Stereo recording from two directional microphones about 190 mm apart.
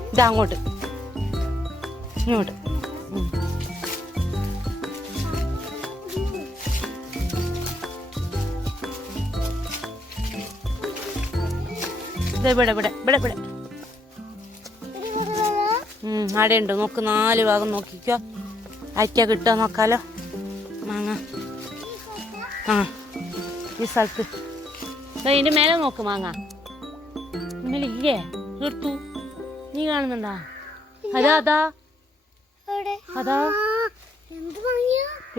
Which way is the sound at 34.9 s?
85° right.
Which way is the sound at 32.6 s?
Centre (ahead or behind).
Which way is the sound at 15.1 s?
30° right (ahead or behind).